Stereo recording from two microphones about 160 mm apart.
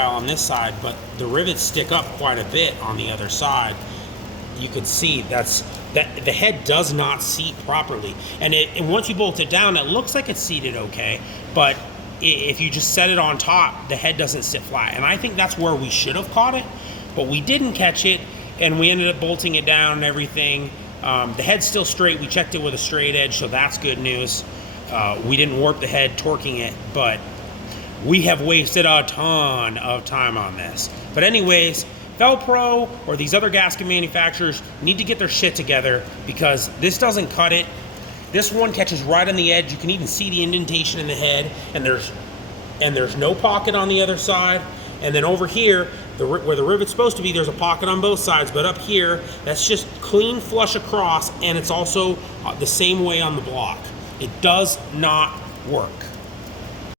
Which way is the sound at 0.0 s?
40° left (ahead or behind).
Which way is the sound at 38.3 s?
75° left (ahead or behind).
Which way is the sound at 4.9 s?
35° left (ahead or behind).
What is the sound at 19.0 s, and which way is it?
A man's voice, 55° left (ahead or behind).